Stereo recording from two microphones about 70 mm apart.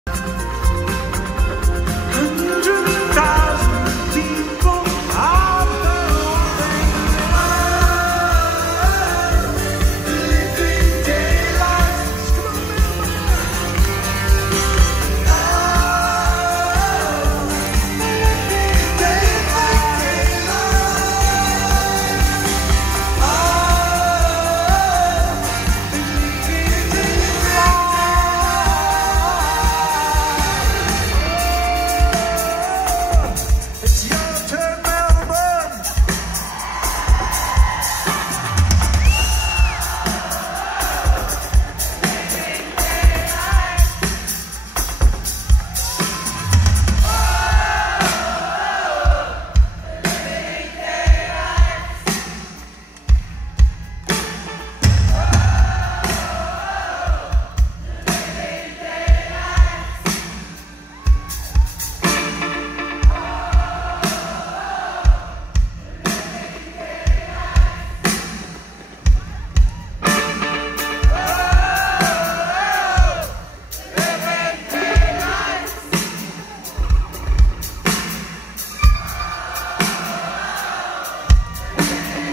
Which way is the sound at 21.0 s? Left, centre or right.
Right.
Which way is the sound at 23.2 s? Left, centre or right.
Right.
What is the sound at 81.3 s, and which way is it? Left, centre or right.
Music, right.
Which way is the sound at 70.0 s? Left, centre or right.
Right.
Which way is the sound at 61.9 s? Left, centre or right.
Right.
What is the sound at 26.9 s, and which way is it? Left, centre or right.
Music, right.